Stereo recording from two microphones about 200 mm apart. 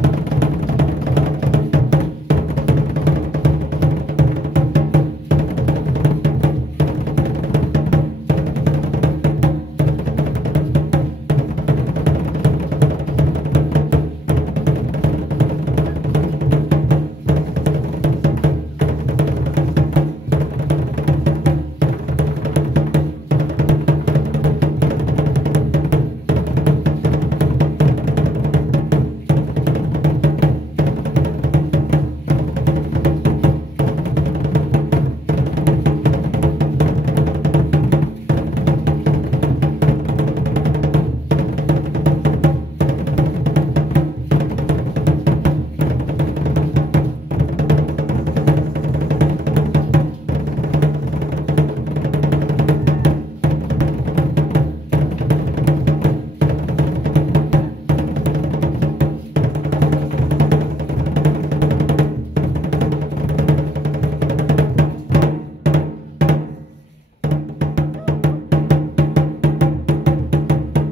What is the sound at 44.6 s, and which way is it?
Music, 40° right (ahead or behind).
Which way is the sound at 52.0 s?
45° right (ahead or behind).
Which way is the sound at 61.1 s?
45° right (ahead or behind).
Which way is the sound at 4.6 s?
45° right (ahead or behind).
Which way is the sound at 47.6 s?
40° right (ahead or behind).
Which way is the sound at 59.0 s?
60° right (ahead or behind).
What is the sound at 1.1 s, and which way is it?
Music, 60° right (ahead or behind).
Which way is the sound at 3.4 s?
60° right (ahead or behind).